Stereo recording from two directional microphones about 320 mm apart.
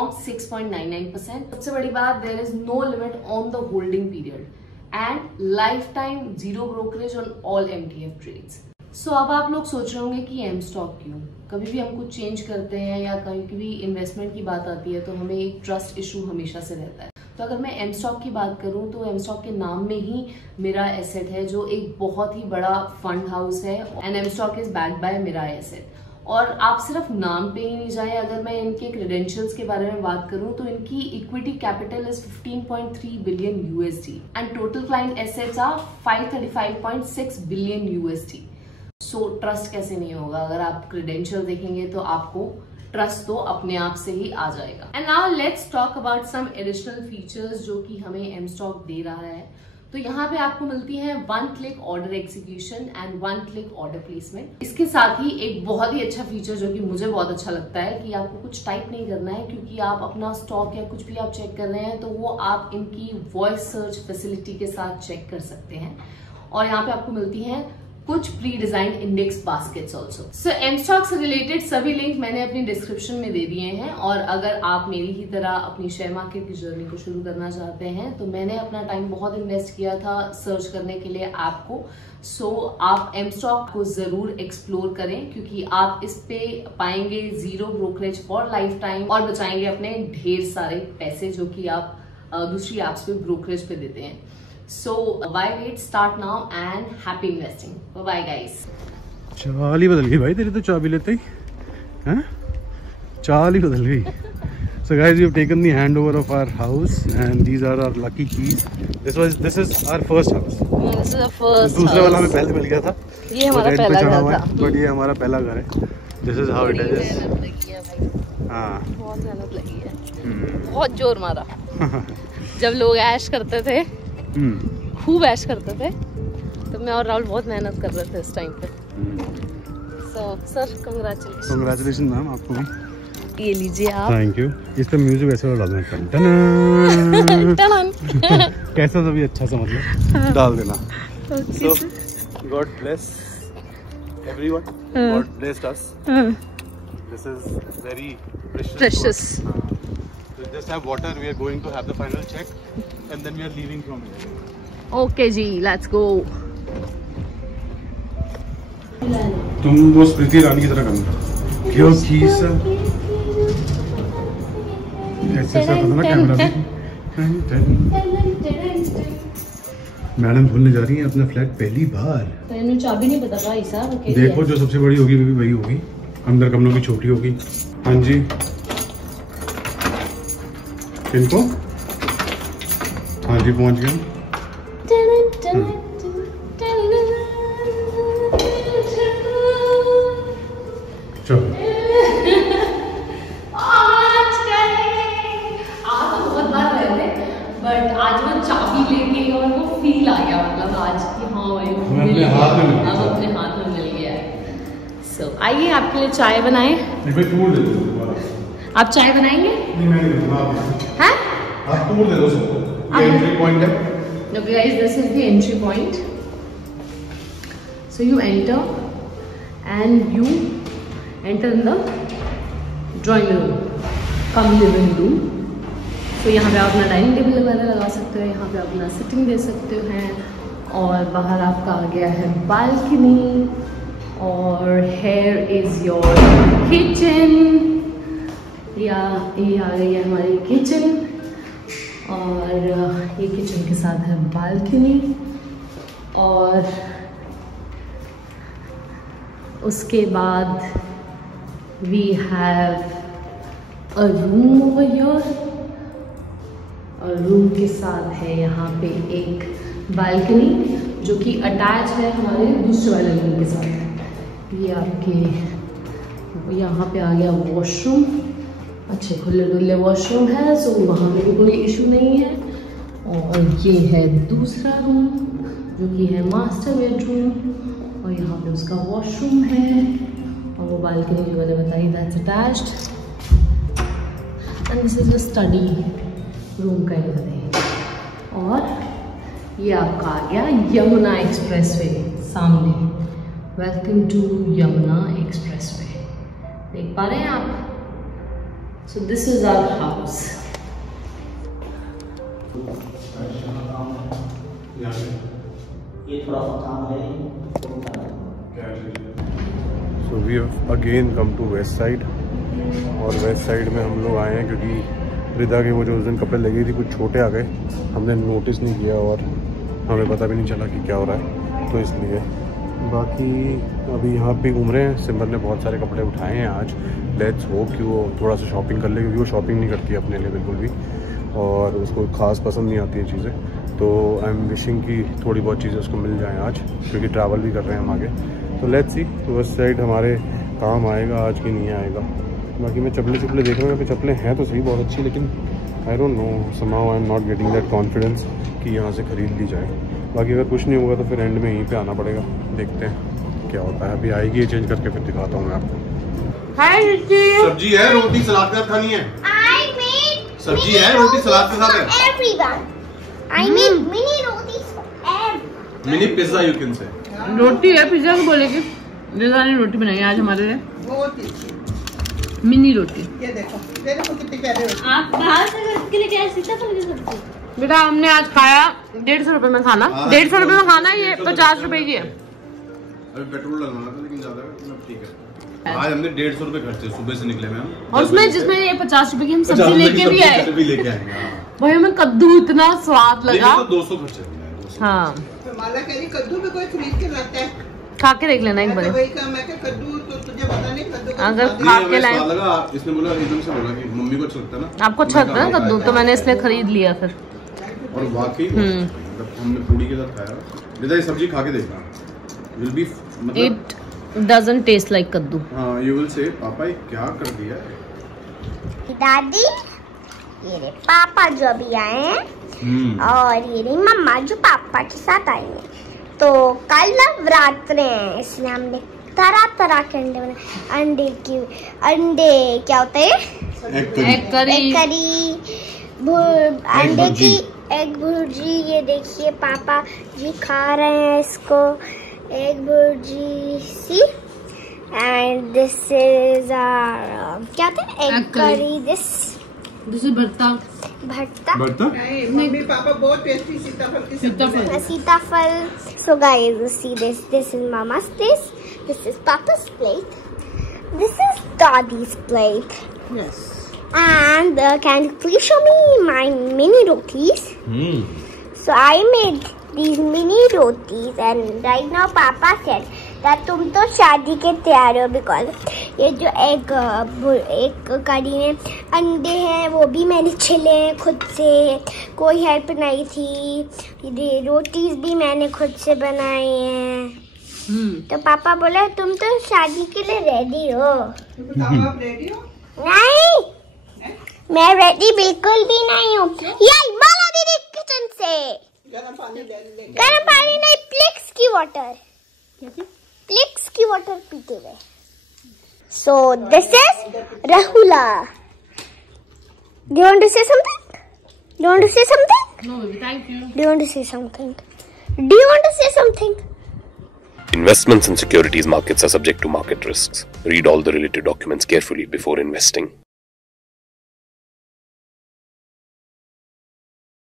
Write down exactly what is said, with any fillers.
Six point nine nine percent. सबसे बड़ी बात, there is no limit on the holding period and life time zero brokerage on all MTF trades. सो अब आप लोग सोच रहे होंगे कि एम स्टॉक क्यों? कभी भी हम कुछ चेंज करते हैं या कभी भी इन्वेस्टमेंट की बात आती है तो हमें एक ट्रस्ट इशू हमेशा से रहता है। तो अगर मैं एम स्टॉक की बात करूं तो एम स्टॉक के नाम में ही मेरा एसेट है, जो एक बहुत ही बड़ा फंड हाउस है, and M stock is backed by मेरा एसेट। और आप सिर्फ नाम पे ही नहीं जाए, अगर मैं इनके क्रेडेंशियल्स के बारे में बात करूं तो इनकी equity capital is fifteen point three billion USD and total client assets are five thirty five point six billion USD. So trust कैसे नहीं होगा? अगर आप क्रेडेंशियल देखेंगे तो आपको ट्रस्ट तो अपने आप से ही आ जाएगा। And now let's talk about some additional features जो कि हमें एम स्टॉक दे रहा है। तो यहाँ पे आपको मिलती है one click order execution and one click order placement. इसके साथ ही एक बहुत ही अच्छा फीचर जो कि मुझे बहुत अच्छा लगता है कि आपको कुछ टाइप नहीं करना है, क्योंकि आप अपना स्टॉक या कुछ भी आप चेक कर रहे हैं तो वो आप इनकी वॉइस सर्च फैसिलिटी के साथ चेक कर सकते हैं। और यहाँ पे आपको मिलती है कुछ pre designed index baskets also. सो एम स्टॉक से रिलेटेड सभी लिंक मैंने अपनी डिस्क्रिप्शन में दे दिए हैं। और अगर आप मेरी ही तरह अपनी शेयर मार्केट की जर्नी को शुरू करना चाहते हैं तो मैंने अपना टाइम बहुत इन्वेस्ट किया था सर्च करने के लिए ऐप को। सो so, आप एम स्टॉक को जरूर एक्सप्लोर करें, क्योंकि आप इस पे पाएंगे zero brokerage for life time और बचाएंगे अपने ढेर सारे पैसे जो कि आप दूसरी एप्स पे ब्रोकरेज पे देते हैं। So why wait? Start now and happy investing. Bye bye guys. चाल ही बदल गई भाई तेरी तो चाबी लेते ही, हैं? चाल ही बदल गई. So guys, we have taken the handover of our house and these are our lucky keys. This was this is our first house. Yeah, this is the first. दूसरा वाला हमें पहले मिल गया था. ये हमारा पहला घर था. But ये हमारा पहला घर है. This is how it is. हाँ. बहुत मेहनत लगी है. बहुत जोर मारा. जब लोग ऐश करते थे, खूब ऐश करते थे, तो मैं और राहुल बहुत मेहनत कर रहे थे इस टाइम पे। So sir congratulation. Congratulation ma'am, आपको भी। ये लीजिए आप। Thank you. इसका म्यूजिक ऐसे डाल देना, कैसा सा भी अच्छा सा मतलब डाल देना। सो God bless everyone, God blessed us, this is very precious. So just have water. We are going to have the final check, and then we are leaving from here. Okay ji, let's go. तुम वो स्मृति रानी की तरह करना। क्यों keys? ऐसे ऐसे करना camera में। मैडम खोलने जा रही हैं अपना फ्लैट पहली बार। तो इन्हें चाबी नहीं पता भाई साहब। देखो जो सबसे बड़ी होगी वही वही होगी, अंदर कमरों की छोटी होगी। हाँ जी, इनको हाँ जी पहुंच गए। चलो आज आप बहुत बार रहते, बट आज वो चाबी लेके और वो फील आ गया, मतलब आज की हाँ भाई अपने हाथ में अब अपने हाथ में मिल गया है। सो so, आइए आपके लिए चाय बनाएं। आप चाय बनाएंगे? नहीं मैं नहीं, हैं? आप टूर दे दो सबको। ये एंट्री पॉइंट है। Okay guys, this is the entry point. So you enter and you enter in the drawing room, come living room. तो यहाँ पे आप अपना डाइनिंग टेबल वगैरह लगा सकते हो, यहाँ पे आप अपना सिटिंग दे सकते हैं, और बाहर आपका आ गया है बालकनी, और here is your kitchen. या ये आ गई है हमारी किचन, और ये किचन के साथ है बालकनी, और उसके बाद we have a room over here, और रूम के साथ है यहाँ पे एक बालकनी जो कि अटैच है हमारे दूसरे वाले रूम के साथ। ये आपके यहाँ पे आ गया वॉशरूम, अच्छे खुले डुले वॉशरूम है, सो वहाँ पे भी कोई इशू नहीं है। और ये है दूसरा रूम जो कि है मास्टर बेडरूम, और यहाँ पे उसका वॉशरूम है, और वो बालकनी जो मैंने बताई that's attached, and this is a study room का है। और ये आपका आ गया यमुना एक्सप्रेसवे सामने, वेलकम टू यमुना एक्सप्रेसवे, देख पा रहे हैं आप। So this is our house. So we have again come to west side, और वेस्ट साइड में हम लोग आए हैं क्योंकि रिदा के वो जो उस दिन कपड़े लगे थी कुछ छोटे आ गए, हमने नोटिस नहीं किया और हमें पता भी नहीं चला कि क्या हो रहा है, तो इसलिए। बाकी अभी यहाँ पे घूम रहे हैं। सिमर ने बहुत सारे कपड़े उठाए हैं आज, लेट्स होप कि वो थोड़ा सा शॉपिंग कर ले, क्योंकि वो शॉपिंग नहीं करती है अपने लिए बिल्कुल भी, और उसको खास पसंद नहीं आती है चीज़ें। तो आई एम विशिंग कि थोड़ी बहुत चीज़ें उसको मिल जाएं आज, क्योंकि ट्रैवल भी कर रहे हैं हम आगे। तो लेट्स सी वेस्ट साइड हमारे काम आएगा आज कि नहीं आएगा। बाकी मैं चप्पलें चप्पलें देख रहा हूँ, यहाँ पे चप्पलें हैं तो सही बहुत अच्छी, लेकिन I don't know, somehow I am not getting that confidence कि यहाँ से ख़रीद ली जाए। बाकी अगर कुछ नहीं होगा तो फिर एंड में यहीं पे आना पड़ेगा, देखते हैं क्या होता है। अभी आएगी ये चेंज करके फिर दिखाता हूँ मैं आपको। हाय सब्जी है, रोटी सलाद के साथ खानी है। सब्जी है, रोटी सलाद के साथ है। Everyone. I made mini rotis for everyone. Mini pizza you can say. रोटी है, पिज्जा को बोलेगी। रिदा ने रोटी बनाई आज हमारे लिए, मिनी रोटी। ये देखो, ये देखो कितनी प्यारी रोटी। आप बाहर से इसके लिए क्या सीताफल की सब्जी? बेटा हमने आज खाया डेढ़ सौ रुपए में खाना, डेढ़ सौ रुपए में खाना, ये पचास रुपए की है। अभी पेट्रोल डलवाना था लेकिन ज्यादा, ठीक है। आज हमने डेढ़ सौ रुपए खर्चे, सुबह से निकले में हम, और उसमें जिसमें ये पचास रुपए की हम सब्जी लेके भी आए, भी लेके आएंगे। भाई हमें कद्दू इतना स्वाद लगा, तो दो सौ खर्चे। हाँ माला कह रही कद्दू भी कोई खरीद के लाता है, खा के देख लेना एक बार। वही कहा मैं कि कद्दू तो तुझे पता नहीं, कद्दू अगर खा के लाए लगा, इसने बोला एकदम से बोला कि मम्मी को अच्छा लगता है ना, आपको अच्छा लगता है कद्दू, तो मैंने इसलिए खरीद लिया फिर। और वाकई हमने पूरी के साथ खाया। ये सब्जी खा के देखना, विल बी मतलब doesn't taste like कद्दू। हाँ you will say पापा ये क्या कर दिया है? दादी ये रे पापा जो अभी आए हैं, और ये रे मम्मा जो पापा के साथ आई है। तो कल नवरात्र हैं, इसलिए हमने तरह तरह के अंडे बनाए। अंडे की अंडे क्या होता है? एग करी, एग करी, अंडे की एग भुर्जी। ये देखिए पापा जी खा रहे हैं इसको, egg burji, see, and this is our uh, क्या था? egg curry. This this is भरता भरता भरता मम्मी पापा बहुत टेस्टी सीताफल की सीताफल सीताफल so guys see this this is mama's place, this is papa's plate, this is daddy's plate. Yes. And uh, can you please show me my mini rotis? Mm. So I made these mini rotis, and right now पापा said that तुम तो शादी के तैयार हो, because ये जो एक एक कड़ी में अंडे हैं वो भी मैंने छिले हैं खुद से, कोई हेल्प नहीं थी। ये रोटीज भी मैंने खुद से बनाए हैं। तो पापा बोला तुम तो शादी के लिए रेडी हो। आप रेडी हो? नहीं, मैं रेडी बिल्कुल भी नहीं हूँ। यही बोला दीदी किचन से। गरम पानी गरम पानी नहीं, प्लिक्स की वाटर, प्लिक्स की वाटर पीते हुए। So this is राहुला। Do you want to say something? Do you want to say something? No, thank you. Do you want to say something? Do you want to say something? Investments in securities markets are subject to market risks. Read all the related documents carefully before investing.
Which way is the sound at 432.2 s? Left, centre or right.
Centre.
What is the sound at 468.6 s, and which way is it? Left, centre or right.
Speech, centre.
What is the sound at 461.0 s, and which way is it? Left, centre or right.
Speech, centre.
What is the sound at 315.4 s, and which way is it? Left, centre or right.
A man's voice, centre.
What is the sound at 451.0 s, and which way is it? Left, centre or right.
A child's voice, centre.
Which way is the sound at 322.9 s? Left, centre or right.
Centre.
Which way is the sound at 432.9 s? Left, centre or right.
Centre.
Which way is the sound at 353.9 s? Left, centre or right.
Centre.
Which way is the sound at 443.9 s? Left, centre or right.
Centre.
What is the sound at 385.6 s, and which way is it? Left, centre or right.
Speech, centre.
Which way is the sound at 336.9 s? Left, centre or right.
Centre.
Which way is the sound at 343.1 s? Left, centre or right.
Right.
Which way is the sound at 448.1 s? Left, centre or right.
Centre.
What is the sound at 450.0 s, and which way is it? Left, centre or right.
A woman's voice, right.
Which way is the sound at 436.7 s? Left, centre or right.
Centre.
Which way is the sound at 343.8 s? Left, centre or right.
Centre.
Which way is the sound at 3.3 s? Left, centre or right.
Centre.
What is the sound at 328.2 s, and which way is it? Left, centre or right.
Speech, centre.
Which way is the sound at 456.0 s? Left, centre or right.
Centre.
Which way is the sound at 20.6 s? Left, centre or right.
Centre.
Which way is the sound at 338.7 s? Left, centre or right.
Centre.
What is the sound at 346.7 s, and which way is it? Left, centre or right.
Speech, centre.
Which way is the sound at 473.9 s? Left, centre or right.
Centre.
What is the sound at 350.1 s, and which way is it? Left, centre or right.
Speech, centre.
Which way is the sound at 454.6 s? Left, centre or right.
Centre.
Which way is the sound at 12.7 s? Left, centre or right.
Centre.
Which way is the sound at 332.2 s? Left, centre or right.
Centre.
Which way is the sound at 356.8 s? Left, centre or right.
Centre.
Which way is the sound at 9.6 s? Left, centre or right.
Centre.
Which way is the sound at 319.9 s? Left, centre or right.
Centre.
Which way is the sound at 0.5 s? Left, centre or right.
Centre.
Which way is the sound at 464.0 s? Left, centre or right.
Centre.